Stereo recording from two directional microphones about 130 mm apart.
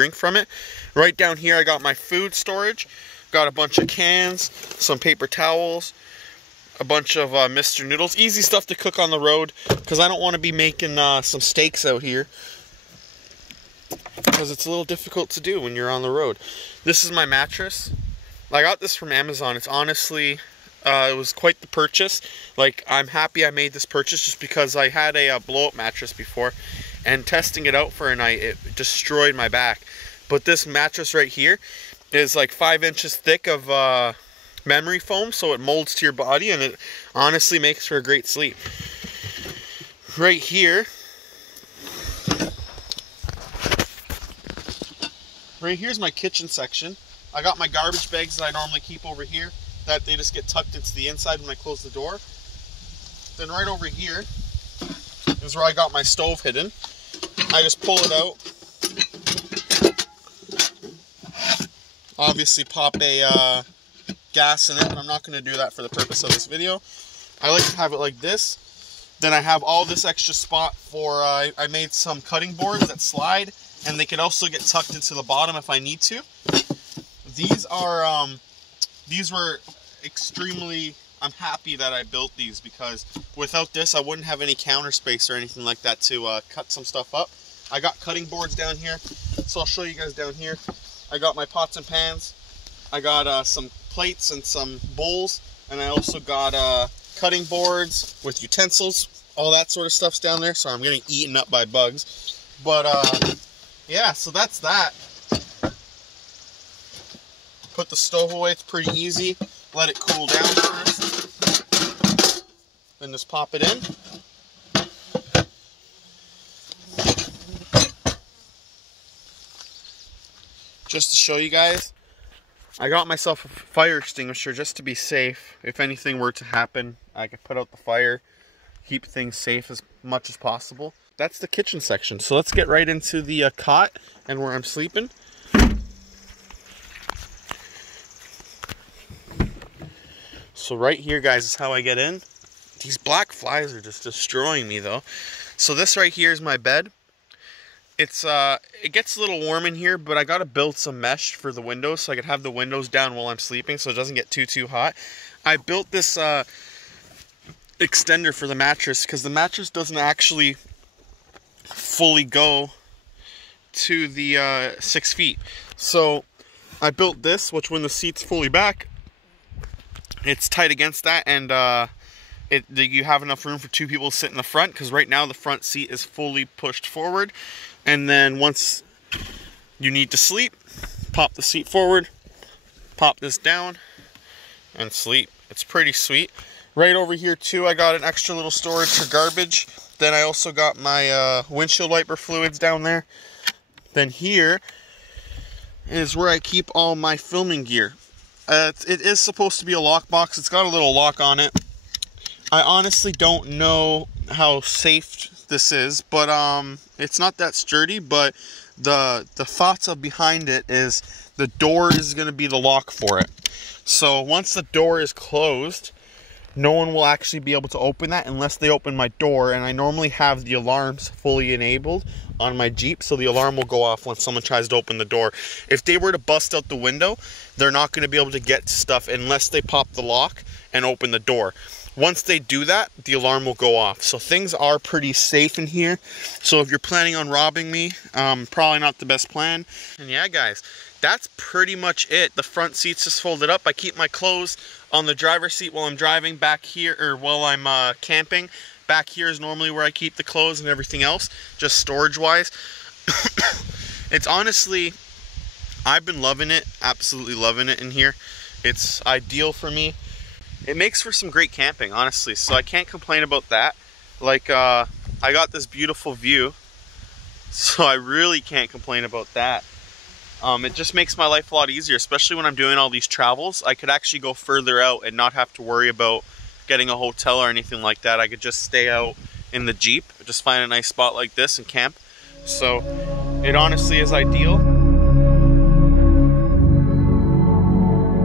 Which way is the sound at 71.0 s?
55° right (ahead or behind).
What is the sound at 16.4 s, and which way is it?
Speech, 55° right (ahead or behind).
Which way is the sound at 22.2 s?
40° right (ahead or behind).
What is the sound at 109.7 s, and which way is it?
Speech, 15° right (ahead or behind).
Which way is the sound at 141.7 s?
85° right.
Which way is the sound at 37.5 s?
45° right (ahead or behind).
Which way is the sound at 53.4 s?
15° right (ahead or behind).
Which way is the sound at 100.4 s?
45° right (ahead or behind).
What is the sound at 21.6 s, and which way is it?
Speech, 50° right (ahead or behind).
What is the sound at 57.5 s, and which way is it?
Speech, 35° right (ahead or behind).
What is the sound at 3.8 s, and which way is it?
Speech, 30° right (ahead or behind).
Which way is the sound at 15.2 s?
15° right (ahead or behind).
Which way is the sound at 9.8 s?
70° right (ahead or behind).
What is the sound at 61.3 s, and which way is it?
Rub, 40° left (ahead or behind).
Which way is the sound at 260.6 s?
5° right (ahead or behind).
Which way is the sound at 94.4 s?
25° right (ahead or behind).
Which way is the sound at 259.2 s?
25° right (ahead or behind).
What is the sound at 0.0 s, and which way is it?
Speech, 20° right (ahead or behind).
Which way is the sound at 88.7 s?
10° right (ahead or behind).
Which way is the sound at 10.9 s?
65° right (ahead or behind).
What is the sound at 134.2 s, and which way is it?
Speech, 30° right (ahead or behind).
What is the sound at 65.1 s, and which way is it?
Speech, 35° right (ahead or behind).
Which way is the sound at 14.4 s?
65° right (ahead or behind).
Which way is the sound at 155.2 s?
5° right (ahead or behind).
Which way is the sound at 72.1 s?
10° right (ahead or behind).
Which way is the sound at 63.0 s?
35° right (ahead or behind).